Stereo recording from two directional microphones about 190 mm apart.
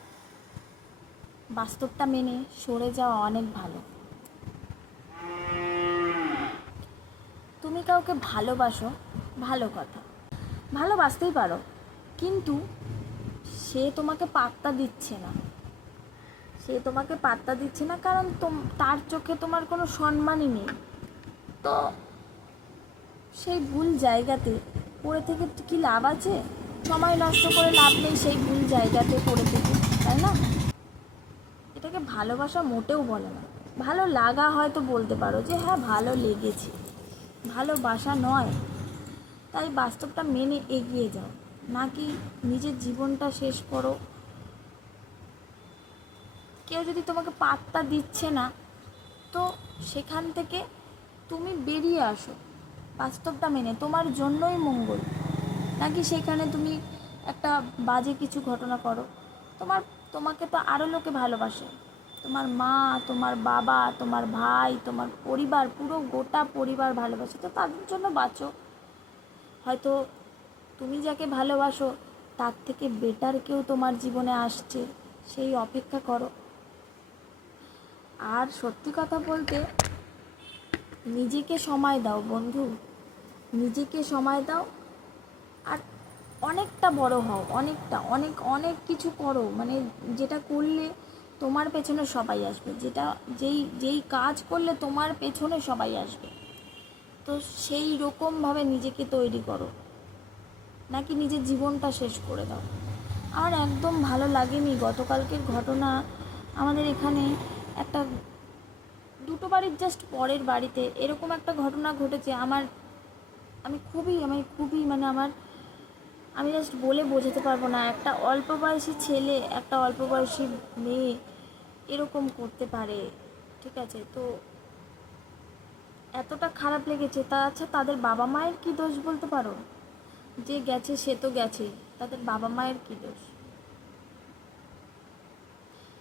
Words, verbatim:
বাস্তবটা মেনে সরে যাওয়া অনেক ভালো। তুমি কাউকে ভালোবাসো, ভালো কথা, ভালোবাসতেই পারো, কিন্তু সে তোমাকে পাত্তা দিচ্ছে না সে তোমাকে পাত্তা দিচ্ছে না কারণ তার চোখে তোমার কোনো সম্মানই নেই। তো সেই ভুল জায়গাতে পড়ে থেকে কি লাভ আছে? সময় নষ্ট করে লাভ নেই সেই ভুল জায়গাতে পড়ে থেকে, তাই না? এটাকে ভালোবাসা মোটেও বলে না। ভালো লাগা হয়তো বলতে পারো যে হ্যাঁ ভালো লেগেছে, ভালোবাসা নয়। তাই বাস্তবটা মেনে এগিয়ে যাও, নাকি নিজের জীবনটা শেষ করো। কেউ যদি তোমাকে পাত্তা দিচ্ছে না, তো সেখান থেকে তুমি বেরিয়ে আসো বাস্তবটা মেনে, তোমার জন্যই মঙ্গল। নাকি সেখানে তুমি একটা বাজে কিছু ঘটনা করো। তোমার তোমাকে তো আরও লোকে ভালোবাসে, তোমার মা, তোমার বাবা, তোমার ভাই, তোমার পরিবার, পুরো গোটা পরিবার ভালোবাসে। তো তাদের জন্য বাঁচো। হয়তো তুমি যাকে ভালোবাসো তার থেকে বেটার কেউ তোমার জীবনে আসছে, সেই অপেক্ষা করো। আর সত্যি কথা বলতে, নিজেকে সময় দাও বন্ধু, নিজেকে সময় দাও। আর অনেকটা বড় হও, অনেকটা অনেক অনেক কিছু করো, মানে যেটা করলে তোমার পেছনে সবাই আসবে, যেটা যেই যেই কাজ করলে তোমার পেছনে সবাই আসবে। তো সেই রকমভাবে নিজেকে তৈরি করো, নাকি নিজের জীবনটা শেষ করে দাও। আমার একদম ভালো লাগেনি গতকালকের ঘটনা। আমাদের এখানে একটা দুটো বাড়ির জাস্ট পরের বাড়িতে এরকম একটা ঘটনা ঘটেছে। আমার আমি খুবই আমি খুবই মানে আমার আমি জাস্ট বলে বোঝাতে পারবো না। একটা অল্প বয়সী ছেলে একটা অল্প বয়সী মেয়ে এরকম করতে পারে, ঠিক আছে? তো এতটা খারাপ লেগেছে। তা আচ্ছা, তাদের বাবা মায়ের কী দোষ বলতে পারো? যে গেছে সে তো গেছেই, তাদের বাবা মায়ের কী দোষ?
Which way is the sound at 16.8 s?
10° left (ahead or behind).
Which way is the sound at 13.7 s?
10° left (ahead or behind).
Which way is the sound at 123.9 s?
10° left (ahead or behind).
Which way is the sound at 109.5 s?
5° left (ahead or behind).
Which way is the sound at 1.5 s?
10° left (ahead or behind).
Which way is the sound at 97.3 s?
10° left (ahead or behind).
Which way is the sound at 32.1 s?
15° left (ahead or behind).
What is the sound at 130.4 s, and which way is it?
A woman's voice, 10° left (ahead or behind).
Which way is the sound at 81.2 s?
10° left (ahead or behind).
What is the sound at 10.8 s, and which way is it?
A woman's voice, 15° left (ahead or behind).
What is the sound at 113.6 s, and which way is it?
A woman's voice, 10° left (ahead or behind).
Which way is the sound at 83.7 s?
20° left (ahead or behind).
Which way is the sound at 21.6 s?
20° left (ahead or behind).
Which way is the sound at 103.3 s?
10° left (ahead or behind).